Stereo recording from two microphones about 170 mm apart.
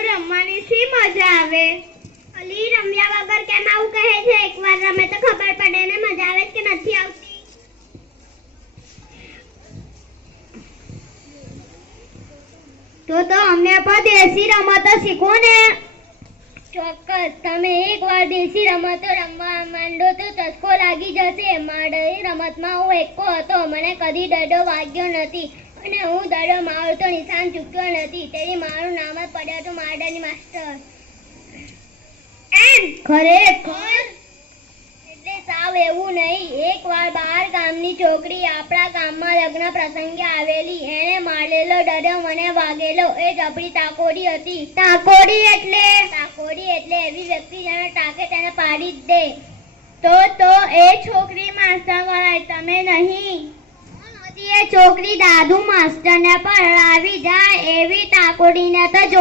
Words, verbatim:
રમવાની સી મજા આવે. અલી રમ્યા વગર કેમ આવું કહે છે? એકવાર રમે તો ખબર પડે ને મજા આવે કે નથી આવતી. તો તો અમને પણ દેશી રમતો શીખો ને. ચોક્કસ, તમે એકવાર દેશી રમતો રમવા માંડો તો ચસ્કો લાગી જશે. મારી રમતમાં હું એકો હતો, મને કદી દડો વાગ્યો નથી અને હું દડો મારો તો નિશાન ચૂક્યો નથી. તેથી મારું નામ જ પડ્યું હતું મારડાની માસ્ટર. એમ ખરેખર? એટલે સાવ એવું નહીં. એકવાર બહાર ગામની છોકરી આપણા ગામમાં લગ્ન પ્રસંગે આવેલી. એણે મારેલો દડો મને વાગેલો. એ જબરી ટાકોડી હતી. ટાકોડી એટલે? ટાકોડી એટલે એવી વ્યક્તિ જેને ટાકે તેને પાડી જ દે. તો તો એ છોકરી માસ્ટર કરાય, તમે નહીં? એ છોકરી દાદુ માસ્ટરને પડાવી જાય એવી ટાકોડીને તો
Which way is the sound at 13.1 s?
45° right (ahead or behind).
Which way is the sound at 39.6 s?
55° right (ahead or behind).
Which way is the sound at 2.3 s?
50° right (ahead or behind).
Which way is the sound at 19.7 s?
55° right (ahead or behind).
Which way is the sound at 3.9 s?
50° right (ahead or behind).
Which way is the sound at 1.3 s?
50° right (ahead or behind).